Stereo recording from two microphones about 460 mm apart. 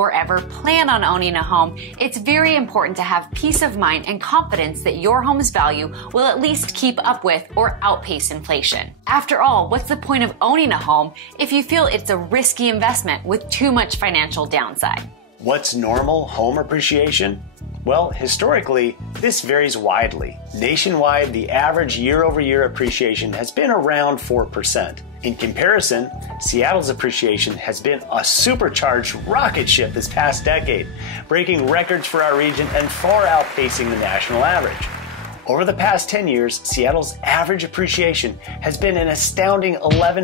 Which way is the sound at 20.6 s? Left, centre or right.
Left.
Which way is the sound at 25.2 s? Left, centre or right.
Left.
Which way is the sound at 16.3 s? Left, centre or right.
Left.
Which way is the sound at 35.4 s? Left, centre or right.
Left.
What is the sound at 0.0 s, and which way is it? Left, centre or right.
Speech, right.